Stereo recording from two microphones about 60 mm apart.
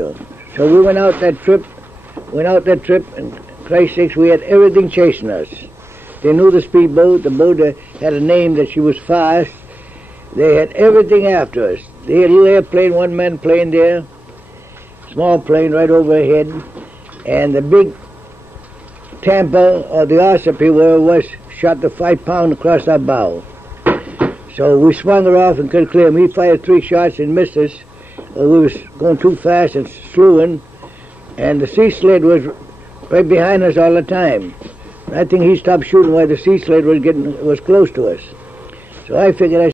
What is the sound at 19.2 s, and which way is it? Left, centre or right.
A man's voice, right.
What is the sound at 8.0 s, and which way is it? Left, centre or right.
A man's voice, right.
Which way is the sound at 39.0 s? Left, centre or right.
Right.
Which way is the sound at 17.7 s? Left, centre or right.
Right.